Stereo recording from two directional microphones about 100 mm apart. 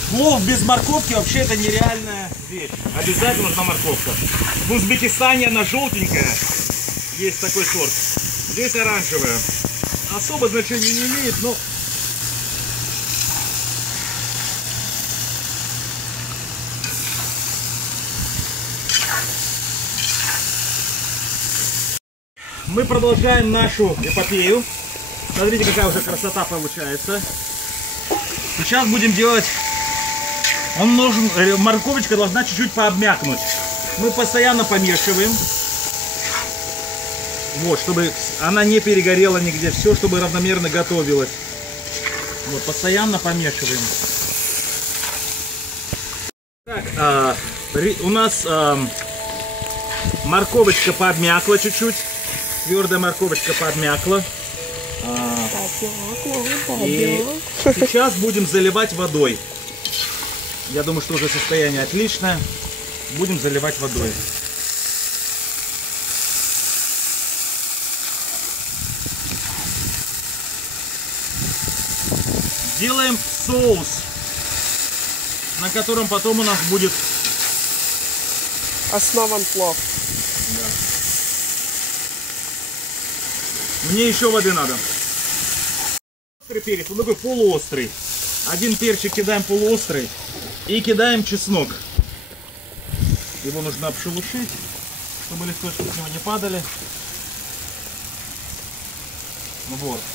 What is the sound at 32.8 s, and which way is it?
Stir, 35° left (ahead or behind).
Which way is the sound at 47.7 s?
5° right (ahead or behind).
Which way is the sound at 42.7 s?
45° left (ahead or behind).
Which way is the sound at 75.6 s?
5° left (ahead or behind).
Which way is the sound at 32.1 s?
20° left (ahead or behind).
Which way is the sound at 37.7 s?
5° left (ahead or behind).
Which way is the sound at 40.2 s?
5° right (ahead or behind).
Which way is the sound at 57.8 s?
15° left (ahead or behind).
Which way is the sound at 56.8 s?
5° left (ahead or behind).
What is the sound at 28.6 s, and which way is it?
Speech, 5° right (ahead or behind).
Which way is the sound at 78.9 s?
10° right (ahead or behind).